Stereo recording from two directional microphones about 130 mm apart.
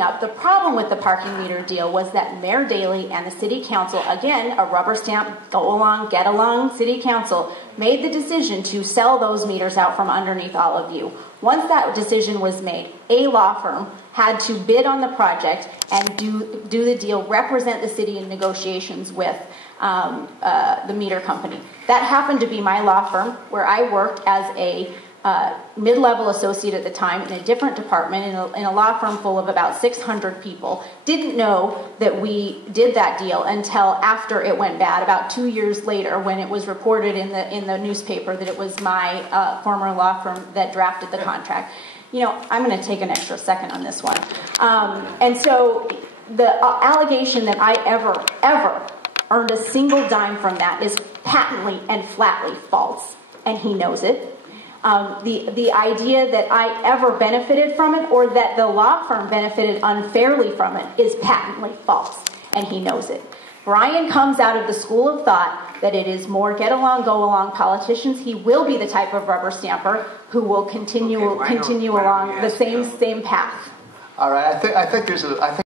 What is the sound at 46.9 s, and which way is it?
A woman's voice, 15° right (ahead or behind).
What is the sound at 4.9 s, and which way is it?
A woman's voice, 15° right (ahead or behind).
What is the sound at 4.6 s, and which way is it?
A woman's voice, 35° right (ahead or behind).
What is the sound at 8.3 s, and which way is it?
A woman's voice, 15° right (ahead or behind).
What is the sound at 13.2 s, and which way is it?
A woman's voice, 40° right (ahead or behind).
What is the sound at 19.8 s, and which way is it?
A woman's voice, 10° right (ahead or behind).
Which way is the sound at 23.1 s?
35° right (ahead or behind).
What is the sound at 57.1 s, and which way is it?
A woman's voice, 15° right (ahead or behind).